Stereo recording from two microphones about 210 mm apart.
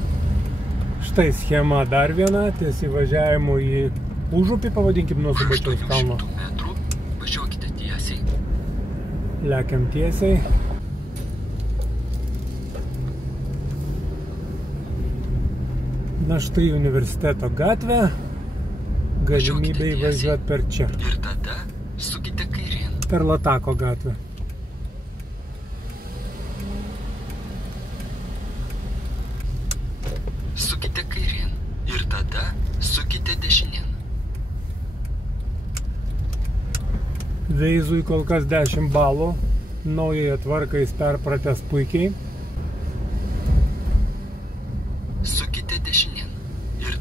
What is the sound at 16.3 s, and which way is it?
Speech, 15° right (ahead or behind).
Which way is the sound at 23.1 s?
10° right (ahead or behind).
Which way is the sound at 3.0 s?
20° right (ahead or behind).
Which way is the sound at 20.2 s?
15° right (ahead or behind).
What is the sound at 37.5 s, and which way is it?
Speech, 10° right (ahead or behind).